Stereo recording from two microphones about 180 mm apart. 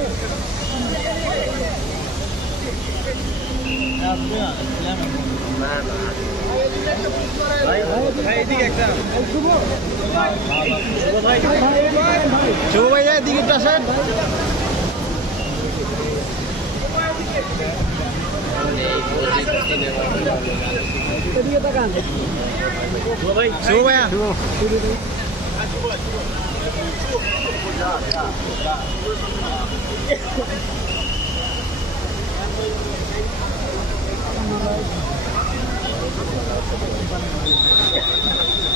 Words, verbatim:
শুভ ভাইয়া দিকে আসেন। শুভ ভাইয়া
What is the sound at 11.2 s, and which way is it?
Speech, 60° right (ahead or behind).